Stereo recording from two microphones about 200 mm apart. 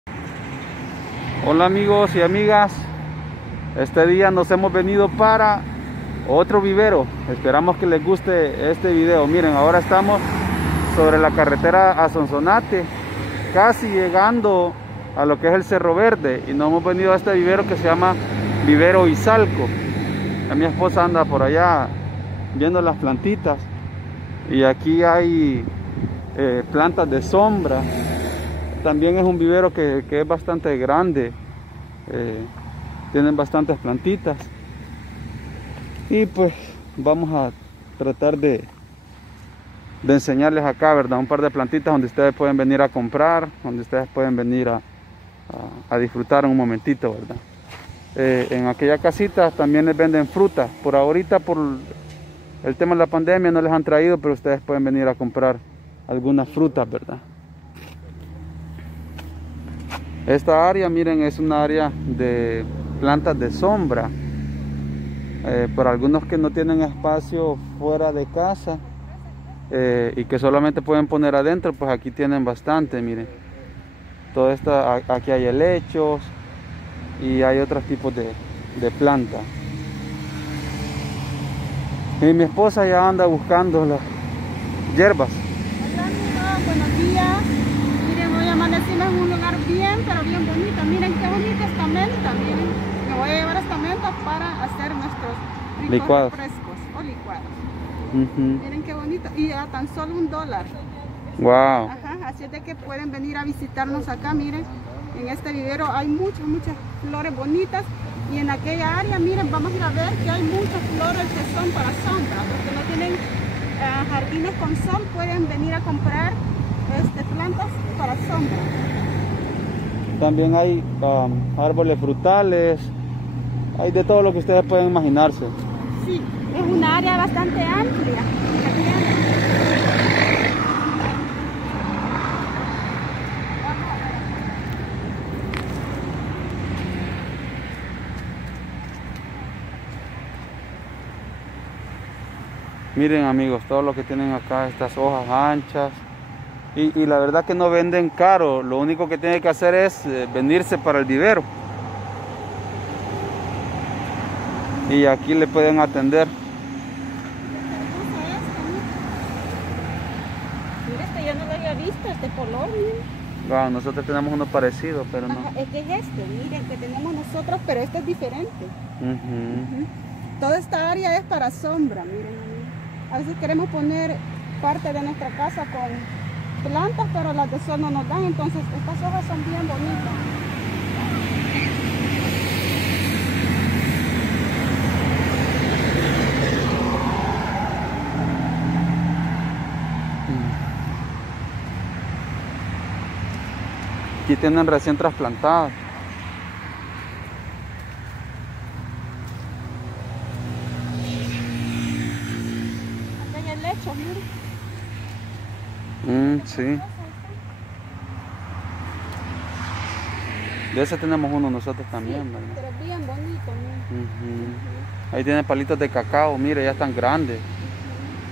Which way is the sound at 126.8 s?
20° left (ahead or behind).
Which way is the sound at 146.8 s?
10° left (ahead or behind).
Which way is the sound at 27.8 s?
60° left (ahead or behind).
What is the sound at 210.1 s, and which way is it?
Vehicle, 50° left (ahead or behind).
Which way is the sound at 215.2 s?
Centre (ahead or behind).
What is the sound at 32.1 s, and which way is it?
Speech, 25° left (ahead or behind).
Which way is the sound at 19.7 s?
55° left (ahead or behind).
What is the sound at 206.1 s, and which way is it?
Speech, 10° left (ahead or behind).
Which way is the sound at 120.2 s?
30° left (ahead or behind).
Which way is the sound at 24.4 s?
5° left (ahead or behind).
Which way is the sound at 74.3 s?
10° left (ahead or behind).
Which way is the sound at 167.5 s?
35° right (ahead or behind).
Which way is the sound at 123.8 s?
30° left (ahead or behind).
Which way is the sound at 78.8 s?
25° left (ahead or behind).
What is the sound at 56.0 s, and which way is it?
A man's voice, 35° left (ahead or behind).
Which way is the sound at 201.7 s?
60° left (ahead or behind).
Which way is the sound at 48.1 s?
5° left (ahead or behind).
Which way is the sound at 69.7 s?
10° left (ahead or behind).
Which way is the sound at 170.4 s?
55° right (ahead or behind).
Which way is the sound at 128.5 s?
50° left (ahead or behind).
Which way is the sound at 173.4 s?
45° right (ahead or behind).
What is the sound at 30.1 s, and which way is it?
Speech, 5° right (ahead or behind).